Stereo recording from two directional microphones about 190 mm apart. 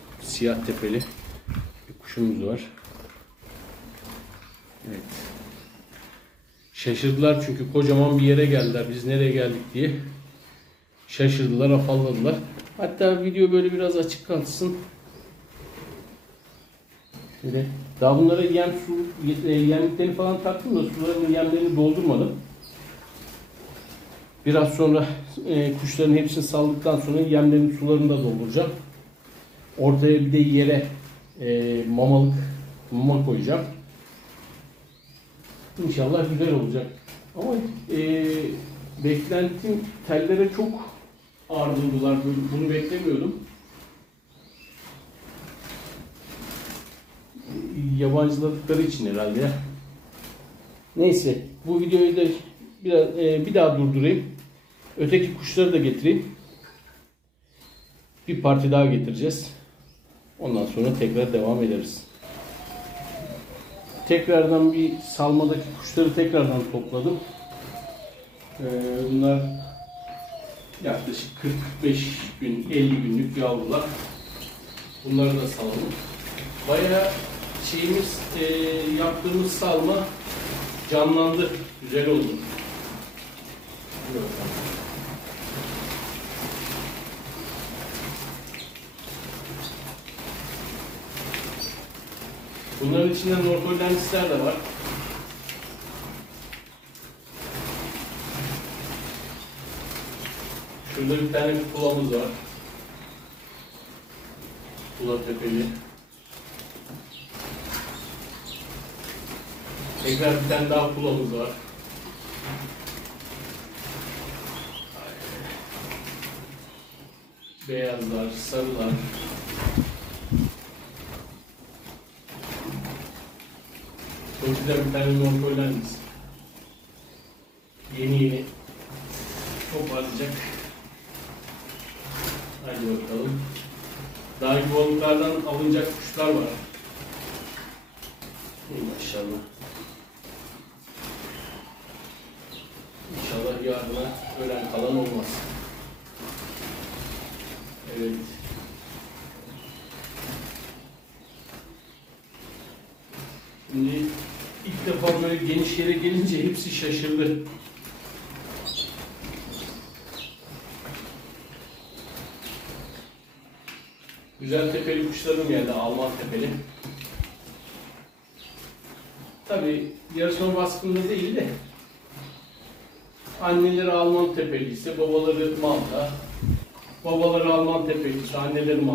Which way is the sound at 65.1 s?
15° left (ahead or behind).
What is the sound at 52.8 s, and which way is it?
Speech, centre (ahead or behind).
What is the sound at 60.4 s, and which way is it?
Speech, 5° right (ahead or behind).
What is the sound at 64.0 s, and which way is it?
Speech, 15° right (ahead or behind).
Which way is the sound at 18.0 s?
10° right (ahead or behind).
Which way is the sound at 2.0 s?
5° left (ahead or behind).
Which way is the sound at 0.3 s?
Centre (ahead or behind).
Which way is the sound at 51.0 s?
10° right (ahead or behind).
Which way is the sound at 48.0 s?
Centre (ahead or behind).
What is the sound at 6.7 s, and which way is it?
A man's voice, centre (ahead or behind).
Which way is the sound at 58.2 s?
Centre (ahead or behind).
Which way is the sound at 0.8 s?
5° left (ahead or behind).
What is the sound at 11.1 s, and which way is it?
A man's voice, centre (ahead or behind).